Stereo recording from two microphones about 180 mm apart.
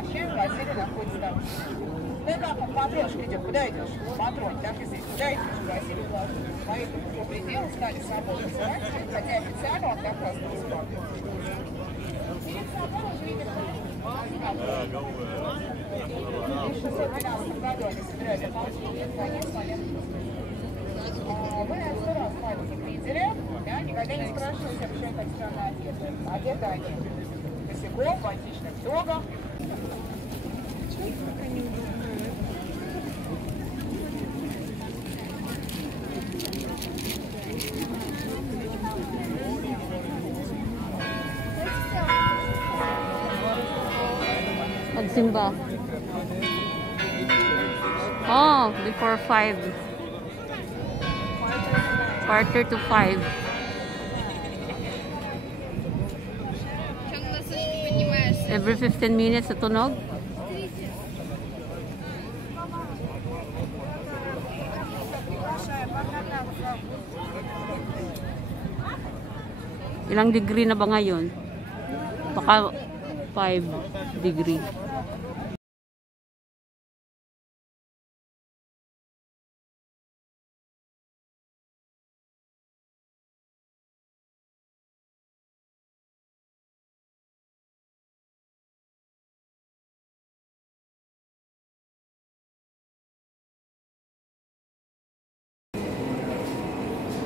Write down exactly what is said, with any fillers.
Первый отделе находится. Тогда патрончик идет. Куда идешь? Патрон. Так и здесь. Куда идешь? Василий Владимирович. Мои по пределу стали свободно называть, хотя официально он как раз не исполняет. Перед собой уже видим. В шестьсот двенадцатом году они собирали ополчение, конец момента. Мы сто раз памятник видели, да, никогда не спрашивали, почему так странно одеты. Одеты они босиком, в античных тогах. Как они удобные. Simba. Oh, before five. Quarter to five. Every fifteen minutes sa tunog? Ilang degree na ba ngayon? Baka five degree.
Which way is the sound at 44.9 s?
20° left (ahead or behind).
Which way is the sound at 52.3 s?
Centre (ahead or behind).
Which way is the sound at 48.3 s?
Centre (ahead or behind).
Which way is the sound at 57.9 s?
55° left (ahead or behind).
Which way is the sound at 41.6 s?
15° left (ahead or behind).